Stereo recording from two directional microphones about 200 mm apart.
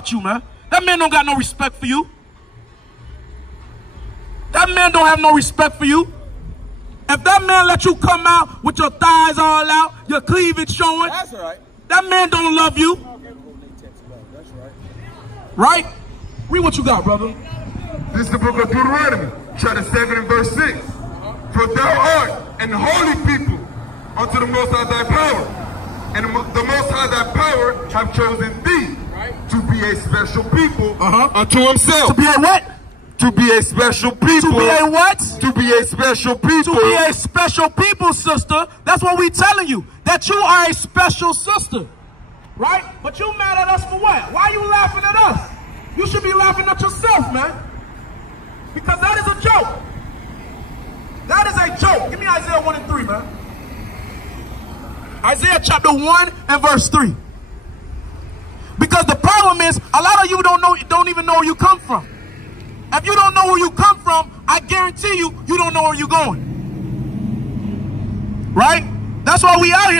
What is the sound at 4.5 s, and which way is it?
A man's voice, 5° right (ahead or behind).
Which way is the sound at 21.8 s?
Centre (ahead or behind).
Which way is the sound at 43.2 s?
30° right (ahead or behind).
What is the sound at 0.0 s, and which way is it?
A man's voice, centre (ahead or behind).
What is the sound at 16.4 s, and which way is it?
A man's voice, 30° right (ahead or behind).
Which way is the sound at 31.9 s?
15° right (ahead or behind).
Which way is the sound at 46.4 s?
30° right (ahead or behind).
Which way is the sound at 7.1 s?
10° right (ahead or behind).